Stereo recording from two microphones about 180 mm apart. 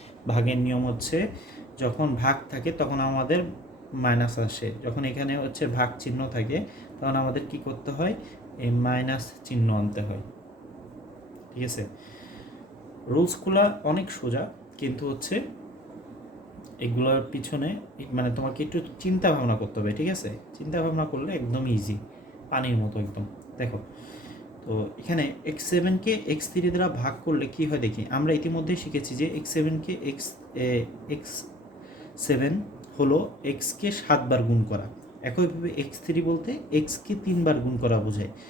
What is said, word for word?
ভাগের নিয়ম হচ্ছে যখন ভাগ থাকে তখন আমাদের মাইনাস আসে, যখন এখানে হচ্ছে ভাগ চিহ্ন থাকে তখন আমাদের কি করতে হয়, এই মাইনাস চিহ্ন আনতে হয়। ঠিক আছে, রুলসগুলো অনেক সোজা, কিন্তু হচ্ছে এগুলোর পিছনে মানে তোমাকে একটু চিন্তা ভাবনা করতে হবে। ঠিক আছে, চিন্তা ভাবনা করলে একদম ইজি, পানির মতো একদম। দেখো তো এখানে এক্স সেভেনকে এক্স থ্রি দ্বারা ভাগ করলে কী হয় দেখি। আমরা ইতিমধ্যে শিখেছি যে এক্স সেভেনকে এক্স এক্স সেভেন হলো এক্সকে সাতবার গুণ করা, একইভাবে এক্স থ্রি বলতে এক্সকে তিনবার গুণ করা বোঝায়।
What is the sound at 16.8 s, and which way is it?
Speech, 50° left (ahead or behind).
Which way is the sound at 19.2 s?
50° left (ahead or behind).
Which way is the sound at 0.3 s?
40° left (ahead or behind).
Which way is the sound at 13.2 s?
60° left (ahead or behind).